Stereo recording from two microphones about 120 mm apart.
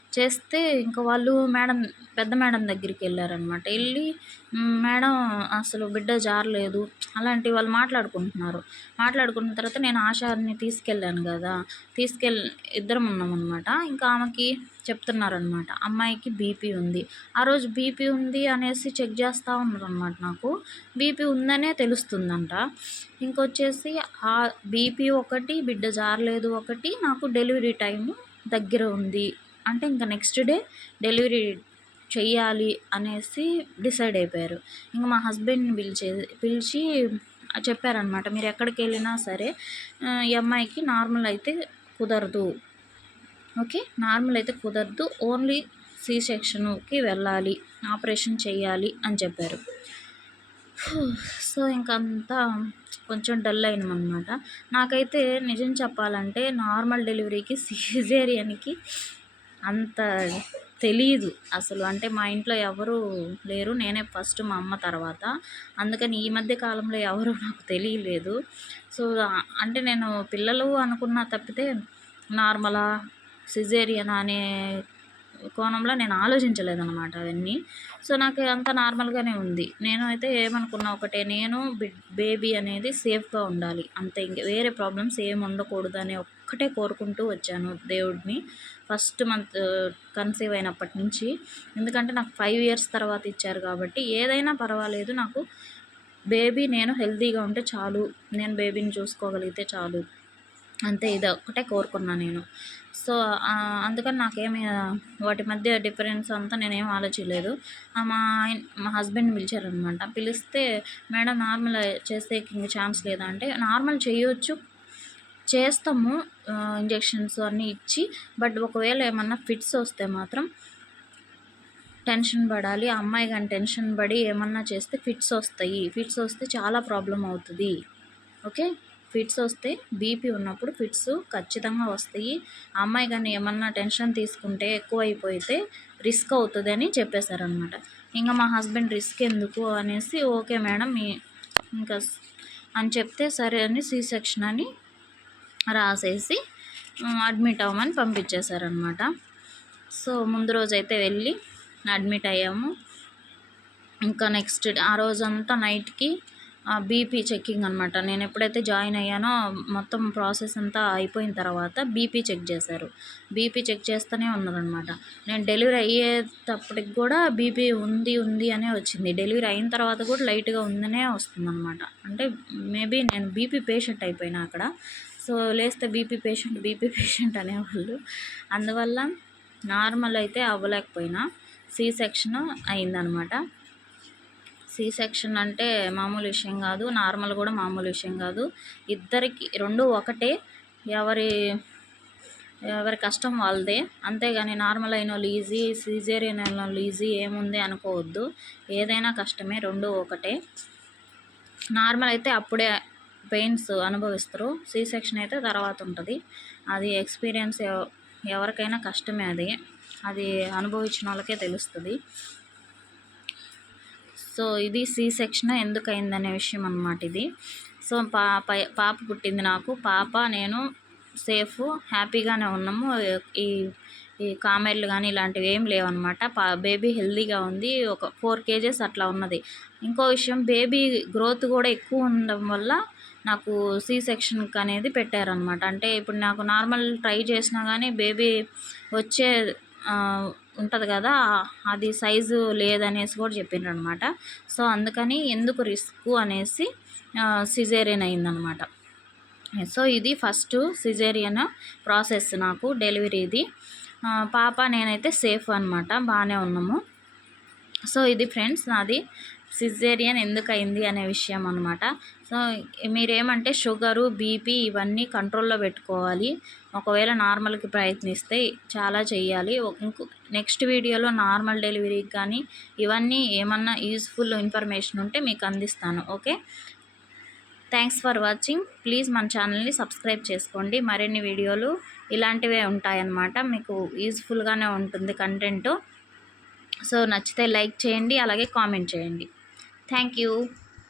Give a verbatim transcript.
చేస్తే ఇంక వాళ్ళు మేడం పెద్ద మేడం దగ్గరికెళ్లారనమాట. ఎళ్లి మేడం అసలు బిడ్డ జారలేదు అలాంటివి వాళ్ళు మాట్లాడుకుంటున్నారు. మాట్లాడుకున్న తర్వాత నేను ఆషాని తీసుకెళ్ళాను గదా! తీసుకెళ్ ఇద్దరం ఉన్నామనమాట. ఇంకా ఆమెకి చెప్తున్నారనమాట. అమ్మాయికి బీపీ ఉంది. ఆ రోజు బీపీ ఉంది అనేసి చెక్ చేస్తూ ఉన్నారనమాట నాకు. బీపీ ఉందనే తెలుస్తుందంట. ఇంకొచ్చేసి ఆ బీపీ ఒకటి, బిడ్డ జారలేదు ఒకటి, నాకు డెలివరీ టైము దగ్గర ఉంది. అంటే ఇంకా నెక్స్ట్ డే డెలివరీ చెయ్యాలి అనేసి డిసైడ్ అయిపోయారు. ఇంక మా హస్బెండ్ని పిలిచే పిలిచి చెప్పారనమాట. మీరు ఎక్కడికి వెళ్ళినా సరే ఈ అమ్మాయికి నార్మల్ అయితే కుదరదు, ఓకే, నార్మల్ అయితే కుదరదు, ఓన్లీ సి సెక్షన్కి వెళ్ళాలి, ఆపరేషన్ చేయాలి అని చెప్పారు. సో ఇంకంతా కొంచెం డల్ అయినామన్నమాట. నాకైతే నిజం చెప్పాలంటే నార్మల్ డెలివరీకి సిజేరియన్కి అంత తెలీదు అసలు. అంటే మా ఇంట్లో ఎవరు లేరు, నేనే ఫస్ట్, మా అమ్మ తర్వాత. అందుకని ఈ మధ్య కాలంలో ఎవరు నాకు తెలియలేదు. సో అంటే నేను పిల్లలు అనుకున్నా తప్పితే నార్మలా సిజేరియనా అనే కోణంలో నేను ఆలోచించలేదన్నమాట అవన్నీ. సో నాకు అంతా నార్మల్గానే ఉంది. నేను అయితే ఏమనుకున్నా ఒకటే, నేను బేబీ అనేది సేఫ్గా ఉండాలి అంతే, ఇంక వేరే ప్రాబ్లమ్స్ ఏమి ఉండకూడదు అని ఒక్కటే కోరుకుంటూ వచ్చాను దేవుడిని ఫస్ట్ మంత్ కన్సీవ్ అయినప్పటి నుంచి. ఎందుకంటే నాకు ఫైవ్ ఇయర్స్ తర్వాత ఇచ్చారు కాబట్టి ఏదైనా పర్వాలేదు, నాకు బేబీ నేను హెల్తీగా ఉంటే చాలు, నేను బేబీని చూసుకోగలిగితే చాలు అంతే, ఇది ఒక్కటే కోరుకున్నా నేను. సో అందుకని నాకేమి వాటి మధ్య డిఫరెన్స్ అంతా నేనేం ఆలోచించలేదు. మా ఆయన మా హస్బెండ్ని పిలిచారనమాట. పిలిస్తే మేడం నార్మల్ చేసేకి ఇంక ఛాన్స్ లేదా అంటే, నార్మల్ చేయొచ్చు, చేస్తాము ఇంజెక్షన్స్ అన్నీ ఇచ్చి, బట్ ఒకవేళ ఏమన్నా ఫిట్స్ వస్తే మాత్రం టెన్షన్ పడాలి. ఆ అమ్మాయి కానీ టెన్షన్ పడి ఏమన్నా చేస్తే ఫిట్స్ వస్తాయి, ఫిట్స్ వస్తే చాలా ప్రాబ్లం అవుతుంది, ఓకే. ఫిట్స్ వస్తే బీపీ ఉన్నప్పుడు ఫిట్స్ ఖచ్చితంగా వస్తాయి. ఆ అమ్మాయి కానీ ఏమన్నా టెన్షన్ తీసుకుంటే ఎక్కువ అయిపోతే రిస్క్ అవుతుంది అని చెప్పేశారనమాట. ఇంకా మా హస్బెండ్ రిస్క్ ఎందుకు అనేసి ఓకే మేడం మీ ఇంకా అని చెప్తే సరే అని సి సెక్షన్ అని రాసేసి అడ్మిట్ అవ్వమని పంపించేశారనమాట. సో ముందు రోజైతే వెళ్ళి అడ్మిట్ అయ్యాము. ఇంకా నెక్స్ట్ ఆ రోజంతా నైట్కి బీపీ చెక్కింగ్ అనమాట. నేను ఎప్పుడైతే జాయిన్ అయ్యానో మొత్తం ప్రాసెస్ అంతా అయిపోయిన తర్వాత బీపీ చెక్ చేశారు. బీపీ చెక్ చేస్తూనే ఉన్నారనమాట. నేను డెలివరీ అయ్యేటప్పటికి కూడా బీపీ ఉంది ఉంది అనే వచ్చింది. డెలివరీ అయిన తర్వాత కూడా లైట్గా ఉందనే వస్తుందన్నమాట. అంటే మేబీ నేను బీపీ పేషెంట్ అయిపోయినా అక్కడ. సో లేస్తే బీపీ పేషెంట్ బీపీ పేషెంట్ అనేవాళ్ళు. అందువల్ల నార్మల్ అయితే అవ్వలేకపోయినా సి సెక్షన్ అయిందనమాట. సి సెక్షన్ అంటే మామూలు విషయం కాదు, నార్మల్ కూడా మామూలు విషయం కాదు. ఇద్దరికి రెండు ఒకటే, ఎవరి ఎవరి కష్టం వాళ్ళదే. అంతేగాని నార్మల్ అయిన వాళ్ళు ఈజీ, సిజేరియన్ అయిన వాళ్ళు ఈజీ ఏముంది అనుకోవద్దు. ఏదైనా కష్టమే, రెండు ఒకటే. నార్మల్ అయితే అప్పుడే పెయిన్స్ అనుభవిస్తారు, సి సెక్షన్ అయితే తర్వాత ఉంటుంది. అది ఎక్స్పీరియన్స్ ఎవరికైనా కష్టమే, అది అది అనుభవించిన వాళ్ళకే తెలుస్తుంది. సో ఇది సి సెక్షన్ ఎందుకు అయిందనే విషయం అన్నమాట ఇది. సో పా పాప పుట్టింది నాకు. పాప నేను సేఫ్ హ్యాపీగానే ఉన్నాము. ఈ ఈ కామెర్లు కానీ ఇలాంటివి ఏం లేవన్నమాట. పా బేబీ హెల్తీగా ఉంది. ఒక ఫోర్ కేజెస్ అట్లా ఉన్నది. ఇంకో విషయం, బేబీ గ్రోత్ కూడా ఎక్కువ ఉండడం వల్ల నాకు సి సెక్షన్కి అనేది పెట్టారనమాట. అంటే ఇప్పుడు నాకు నార్మల్ ట్రై చేసినా కానీ బేబీ వచ్చే ఉంటుంది కదా, అది సైజు లేదనేసి కూడా చెప్పిండ్రు అనమాట. సో అందుకని ఎందుకు రిస్క్ అనేసి సిజేరియన్ అయిందనమాట. సో ఇది ఫస్ట్ సిజేరియన్ ప్రాసెస్ నాకు డెలివరీది. పాప నేనైతే సేఫ్ అనమాట, బాగానే ఉన్నాము. సో ఇది ఫ్రెండ్స్ నాది సిజేరియన్ ఎందుకు అయింది అనే విషయం అనమాట. సో మీరేమంటే షుగరు, బీపీ ఇవన్నీ కంట్రోల్లో పెట్టుకోవాలి. ఒకవేళ నార్మల్కి ప్రయత్నిస్తే చాలా చెయ్యాలి. ఇంకో నెక్స్ట్ వీడియోలో నార్మల్ డెలివరీకి కానీ ఇవన్నీ ఏమన్నా యూస్ఫుల్ ఇన్ఫర్మేషన్ ఉంటే మీకు అందిస్తాను, okay. Thanks for watching. Please మన ఛానల్ని సబ్స్క్రైబ్ చేసుకోండి. మరిన్ని వీడియోలు ఇలాంటివే ఉంటాయన్నమాట. మీకు యూస్ఫుల్గానే ఉంటుంది కంటెంట్. సో నచ్చితే లైక్ చేయండి, అలాగే కామెంట్ చేయండి. Thank you.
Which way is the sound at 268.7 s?
10° left (ahead or behind).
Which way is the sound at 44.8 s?
Centre (ahead or behind).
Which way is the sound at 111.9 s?
10° left (ahead or behind).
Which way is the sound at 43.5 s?
5° left (ahead or behind).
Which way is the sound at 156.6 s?
Centre (ahead or behind).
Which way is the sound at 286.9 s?
5° left (ahead or behind).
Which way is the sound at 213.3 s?
10° left (ahead or behind).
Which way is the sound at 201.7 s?
5° left (ahead or behind).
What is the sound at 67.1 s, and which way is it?
Speech, 5° left (ahead or behind).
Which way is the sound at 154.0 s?
Centre (ahead or behind).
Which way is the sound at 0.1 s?
5° left (ahead or behind).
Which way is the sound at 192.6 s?
5° left (ahead or behind).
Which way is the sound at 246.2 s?
10° left (ahead or behind).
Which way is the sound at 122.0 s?
5° left (ahead or behind).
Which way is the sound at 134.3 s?
5° left (ahead or behind).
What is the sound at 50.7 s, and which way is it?
A woman's voice, centre (ahead or behind).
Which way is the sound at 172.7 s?
5° left (ahead or behind).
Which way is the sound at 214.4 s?
Centre (ahead or behind).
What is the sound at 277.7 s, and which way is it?
A woman's voice, 5° left (ahead or behind).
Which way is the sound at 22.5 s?
10° left (ahead or behind).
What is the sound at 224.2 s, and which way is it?
Speech, 5° left (ahead or behind).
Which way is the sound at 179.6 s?
5° left (ahead or behind).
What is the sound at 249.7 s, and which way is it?
A woman's voice, 5° left (ahead or behind).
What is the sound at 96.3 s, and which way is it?
A woman's voice, 5° left (ahead or behind).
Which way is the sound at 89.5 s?
5° left (ahead or behind).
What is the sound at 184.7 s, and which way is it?
Speech, 10° left (ahead or behind).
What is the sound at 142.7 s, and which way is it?
Speech, centre (ahead or behind).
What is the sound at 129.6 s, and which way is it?
A woman's voice, 5° left (ahead or behind).